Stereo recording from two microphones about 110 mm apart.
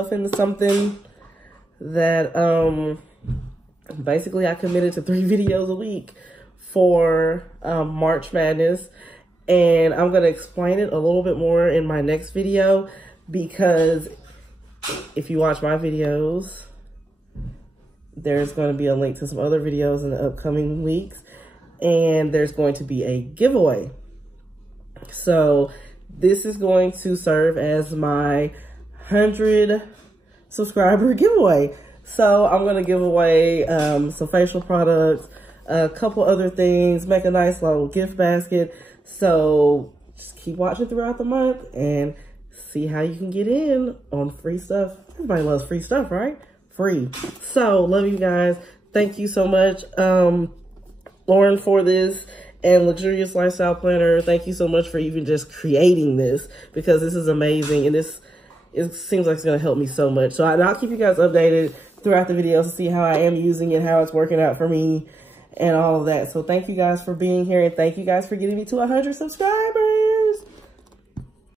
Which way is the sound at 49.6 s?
50° left (ahead or behind).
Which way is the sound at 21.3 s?
15° right (ahead or behind).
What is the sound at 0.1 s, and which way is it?
Speech, 20° right (ahead or behind).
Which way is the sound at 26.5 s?
15° right (ahead or behind).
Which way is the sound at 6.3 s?
10° right (ahead or behind).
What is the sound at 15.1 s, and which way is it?
Speech, 10° right (ahead or behind).